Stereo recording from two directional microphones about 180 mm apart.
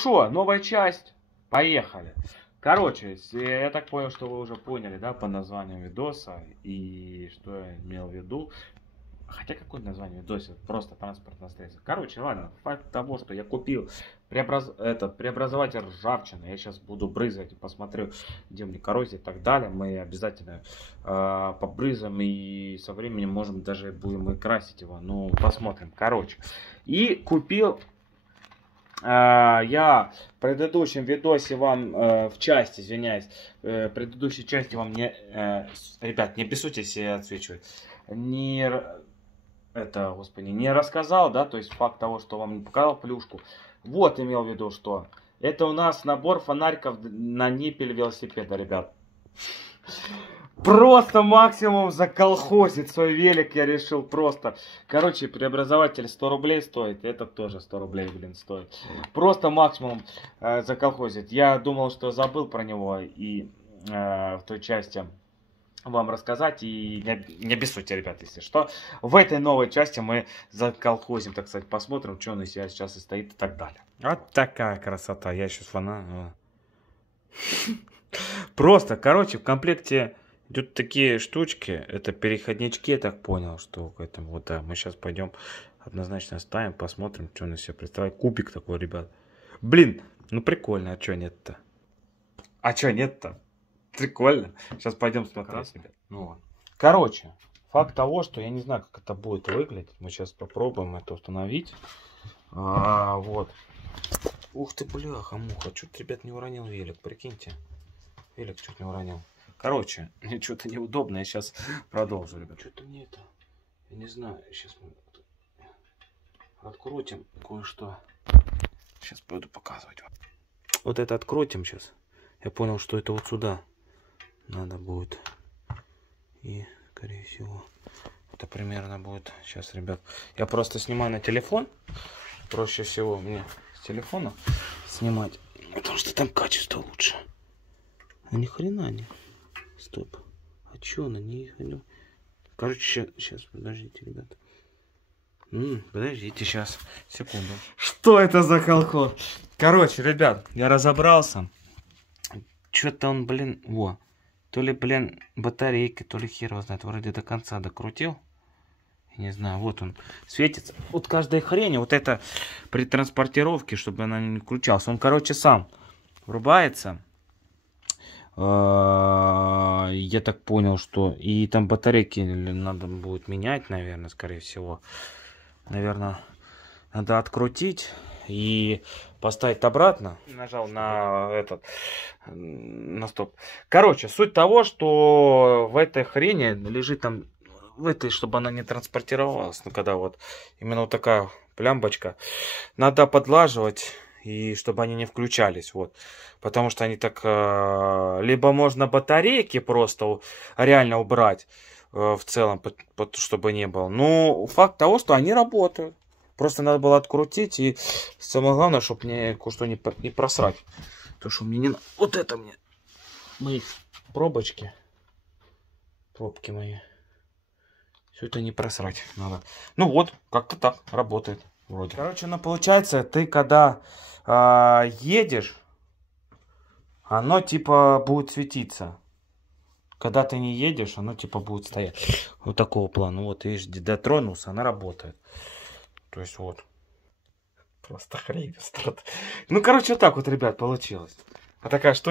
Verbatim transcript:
Что, новая часть? Поехали. Короче, я так понял, что вы уже поняли, да, по названию видоса. И что я имел в виду. Хотя какое название видоса? Просто транспортное средство. Короче, ладно, факт того, что я купил преобраз... этот, преобразователь ржавчины. Я сейчас буду брызгать и посмотрю, где у меня коррозия и так далее. Мы обязательно э, побрызгаем и со временем, можем даже будем и красить его. Ну, посмотрим. Короче. И купил... Я в предыдущем видосе вам, в части, извиняюсь, в предыдущей части вам не... Ребят, не обессудьтесь, я отсвечиваю. Не... Это, господи, не рассказал, да, то есть факт того, что вам не показал плюшку. Вот, имел в виду, что это у нас набор фонариков на ниппель велосипеда, ребят. Просто максимум заколхозить свой велик я решил просто. Короче, преобразователь сто рублей стоит. Этот тоже сто рублей, блин, стоит. Просто максимум э, заколхозить. Я думал, что забыл про него и э, в той части вам рассказать. И не, не обессудьте, ребят, если что. В этой новой части мы заколхозим, так сказать, посмотрим, что он из себя сейчас состоит и так далее. Вот такая красота. Я еще фана. Просто, короче, в комплекте... Тут такие штучки, это переходнички, я так понял, что к этому, вот да, мы сейчас пойдем однозначно ставим, посмотрим, что он из себя представляет. Кубик такой, ребят. Блин, ну прикольно, а что нет-то? А что нет-то? Прикольно. Сейчас пойдем смотреть, ребят. Ну вот. Короче, факт того, что я не знаю, как это будет выглядеть. Мы сейчас попробуем это установить. А, вот. Ух ты, бляха-муха, чуть, ребят, не уронил велик, прикиньте. Велик чуть не уронил. Короче, мне что-то неудобно, я сейчас продолжу, ребят. Что-то мне это, я не знаю, сейчас мы открутим кое-что. Сейчас буду показывать вам. Вот это открутим сейчас. Я понял, что это вот сюда надо будет. И, скорее всего, это примерно будет. Сейчас, ребят, я просто снимаю на телефон. Проще всего мне с телефона снимать, потому что там качество лучше. А ни хрена не. Стоп. А чё она не... Короче, сейчас, подождите, ребята. М -м, подождите, сейчас. Секунду. Что это за колхоз? Короче, ребят, я разобрался. Чё-то он, блин... Во. То ли, блин, батарейки, то ли хер его знает. Вроде до конца докрутил. Не знаю, вот он светится. Вот каждая хрень, вот это при транспортировке, чтобы она не включалась. Он, короче, сам врубается. Я так понял, что и там батарейки надо будет менять, наверное, скорее всего. Наверное, надо открутить и поставить обратно. Нажал на этот, на стоп. Короче, суть того, что в этой хрени лежит там, в этой, чтобы она не транспортировалась, ну, когда вот именно вот такая плямбочка, надо подлаживать. И чтобы они не включались, вот. Потому что они так... Э, либо можно батарейки просто реально убрать э, в целом, под, под, чтобы не было. Но факт того, что они работают. Просто надо было открутить. И самое главное, чтобы мне кое-что не, не просрать. Потому что мне не... Вот это мне... Мои пробочки. Пробки мои. Все это не просрать надо. Ну вот, как-то так работает. Вроде. Короче, ну получается, ты когда э, едешь, оно типа будет светиться. Когда ты не едешь, оно типа будет стоять. Вот такого плана. Вот, видишь, дотронулся, она работает. То есть вот. Просто хрень. Ну, короче, вот так вот, ребят, получилось. Вот такая штука.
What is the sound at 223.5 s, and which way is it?
Speech, 20° left (ahead or behind).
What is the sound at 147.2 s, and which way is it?
Speech, 15° left (ahead or behind).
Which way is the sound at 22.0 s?
20° left (ahead or behind).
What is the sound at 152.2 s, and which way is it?
Speech, 15° left (ahead or behind).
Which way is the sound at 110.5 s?
10° left (ahead or behind).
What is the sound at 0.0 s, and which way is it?
Speech, 15° left (ahead or behind).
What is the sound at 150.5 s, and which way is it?
Speech, 50° left (ahead or behind).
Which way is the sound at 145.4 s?
25° left (ahead or behind).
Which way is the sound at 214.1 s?
25° left (ahead or behind).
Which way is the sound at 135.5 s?
40° left (ahead or behind).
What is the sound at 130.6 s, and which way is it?
Speech, 25° left (ahead or behind).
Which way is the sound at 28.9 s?
15° left (ahead or behind).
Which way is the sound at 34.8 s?
30° left (ahead or behind).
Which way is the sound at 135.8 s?
35° left (ahead or behind).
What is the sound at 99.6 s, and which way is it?
Speech, 40° left (ahead or behind).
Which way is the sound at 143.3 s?
15° left (ahead or behind).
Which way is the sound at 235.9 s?
Centre (ahead or behind).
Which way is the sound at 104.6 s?
20° left (ahead or behind).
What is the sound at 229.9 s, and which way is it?
Speech, 25° left (ahead or behind).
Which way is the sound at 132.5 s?
25° left (ahead or behind).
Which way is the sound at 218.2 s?
25° left (ahead or behind).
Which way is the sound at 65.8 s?
20° left (ahead or behind).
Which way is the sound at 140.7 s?
35° left (ahead or behind).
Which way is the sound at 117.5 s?
10° left (ahead or behind).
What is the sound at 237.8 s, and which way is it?
Speech, 10° left (ahead or behind).